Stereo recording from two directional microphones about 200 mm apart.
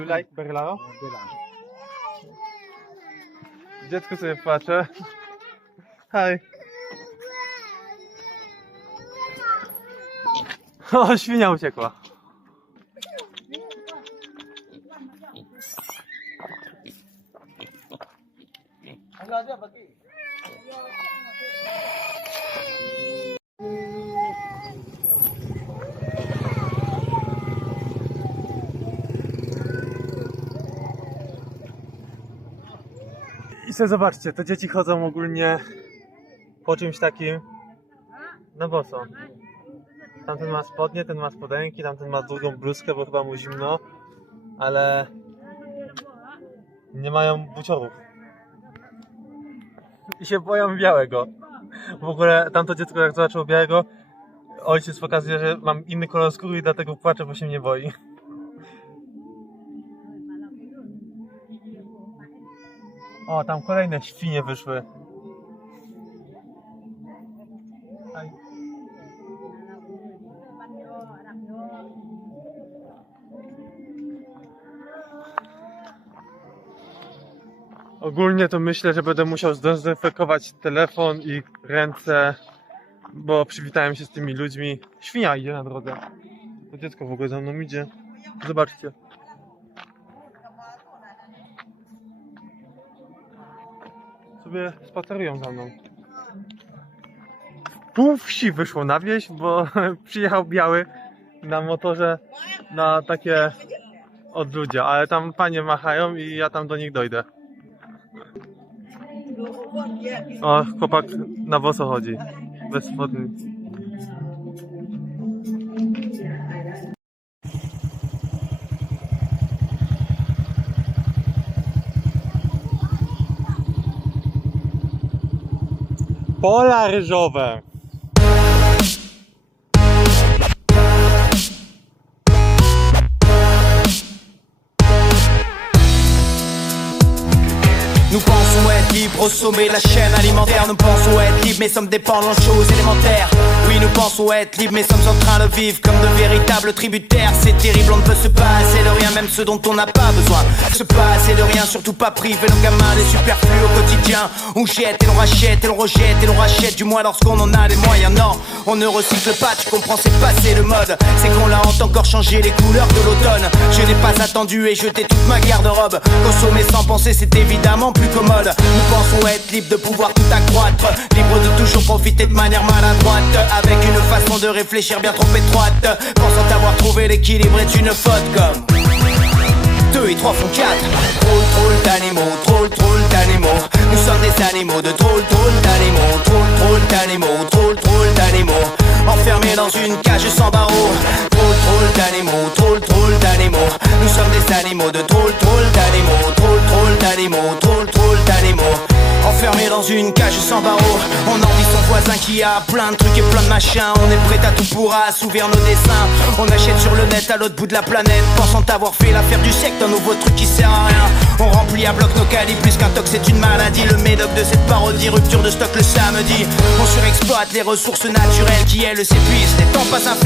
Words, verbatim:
Like per la dziecko sobie płacze. Hej. O, świnia uciekła. I sobie zobaczcie, te dzieci chodzą ogólnie po czymś takim na boso. Tamten ma spodnie, ten ma spodenki, tamten ma długą bluzkę, bo chyba mu zimno, ale nie mają buciorów. I się boją białego. W ogóle tamto dziecko jak zobaczyło białego, ojciec pokazuje, że mam inny kolor skóry i dlatego płacze, bo się mnie boi. O, tam kolejne świnie wyszły. Aj. Ogólnie to myślę, że będę musiał zdezynfekować telefon i ręce, bo przywitałem się z tymi ludźmi. Świnia idzie na drodze. To dziecko w ogóle za mną idzie. Zobaczcie. Sobie spacerują za mną. Pół wsi wyszło na wieś, bo przyjechał biały na motorze na takie odludzia, ale tam panie machają i ja tam do nich dojdę. O, chłopak na boso chodzi, bez spodni. Pola ryżowe. Nous pensons être libres au sommet de la chaîne alimentaire. Nous pensons être libres mais sommes dépendants de choses élémentaires. Oui, nous pensons être libres mais sommes en train de vivre comme de véritables tributaires. C'est terrible, on ne peut se passer de rien, même ce dont on n'a pas besoin. Se passer de rien, surtout pas priver nos gamins des superflus au quotidien. On jette et l'on rachète et l'on rejette et l'on rachète, du moins lorsqu'on en a les moyens. Non, on ne recycle pas, tu comprends, c'est passé de mode. C'est qu'on l'a encore changé les couleurs de l'automne. Je n'ai pas attendu et jeté toute ma garde-robe. Consommer sans penser, c'est évidemment plus commode. Nous pensons être libres de pouvoir tout accroître, libres de toujours profiter de manière maladroite, avec une façon de réfléchir bien trop étroite, pensant avoir trouvé l'équilibre est une faute. Comme deux et trois font quatre. Drôle, drôle d'animaux, drôle, drôle d'animaux. Nous sommes des animaux de drôle, drôle d'animaux. Drôle, drôle d'animaux, drôle, drôle d'animaux. Enfermés dans une cage sans barreaux. Drôle, drôle d'animaux, drôle, drôle d'animaux. Nous sommes des animaux de drôle, drôle d'animaux. Drôle, drôle d'animaux, drôle, drôle d'animaux. Enfermés dans une cage sans barreaux. On envie son voisin qui a plein de trucs et plein de machins. On est prêt à tout pour assouvir nos dessins. On achète sur le net à l'autre bout de la planète, pensant avoir fait l'affaire du siècle d'un nouveau truc qui sert à rien. On remplit à bloc nos calis, plus qu'un toc c'est une maladie. Le médoc de cette parodie, rupture de stock le samedi. On surexploite les ressources naturelles qui elles s'épuisent. Les temps passent un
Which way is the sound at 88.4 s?
5° left (ahead or behind).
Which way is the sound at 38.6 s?
15° right (ahead or behind).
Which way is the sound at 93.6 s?
10° right (ahead or behind).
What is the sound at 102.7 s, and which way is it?
Speech, 5° left (ahead or behind).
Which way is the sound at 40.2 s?
15° right (ahead or behind).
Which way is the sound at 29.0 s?
15° left (ahead or behind).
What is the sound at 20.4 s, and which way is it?
Cat, 40° left (ahead or behind).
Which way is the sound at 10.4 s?
5° right (ahead or behind).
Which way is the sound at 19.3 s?
30° left (ahead or behind).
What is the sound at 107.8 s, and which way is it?
Music, centre (ahead or behind).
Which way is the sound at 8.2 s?
60° left (ahead or behind).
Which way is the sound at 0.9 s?
35° left (ahead or behind).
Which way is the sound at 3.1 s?
60° left (ahead or behind).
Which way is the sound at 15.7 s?
Centre (ahead or behind).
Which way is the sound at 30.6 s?
45° left (ahead or behind).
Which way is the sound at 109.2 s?
15° left (ahead or behind).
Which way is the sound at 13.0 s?
Centre (ahead or behind).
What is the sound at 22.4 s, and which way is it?
Baby cry, 25° left (ahead or behind).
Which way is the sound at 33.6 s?
15° right (ahead or behind).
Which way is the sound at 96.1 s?
65° left (ahead or behind).